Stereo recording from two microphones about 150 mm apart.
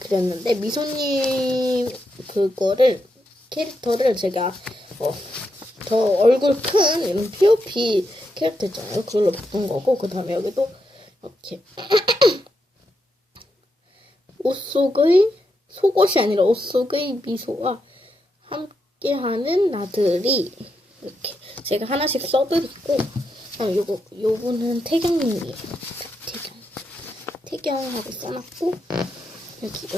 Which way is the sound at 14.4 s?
35° right (ahead or behind).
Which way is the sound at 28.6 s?
5° right (ahead or behind).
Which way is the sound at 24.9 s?
35° right (ahead or behind).